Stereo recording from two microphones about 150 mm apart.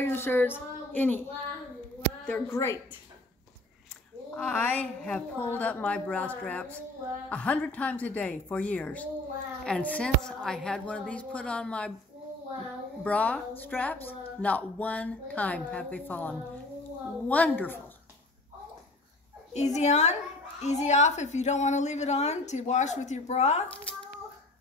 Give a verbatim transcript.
users, any. They're great. I have pulled up my bra straps a hundred times a day for years, and since I had one of these put on my bra straps, not one time have they fallen. Wonderful. Easy on, easy off if you don't want to leave it on to wash with your bra.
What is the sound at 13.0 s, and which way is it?
Speech, 10° left (ahead or behind).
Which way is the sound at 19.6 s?
50° left (ahead or behind).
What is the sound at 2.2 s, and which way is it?
A woman's voice, 10° left (ahead or behind).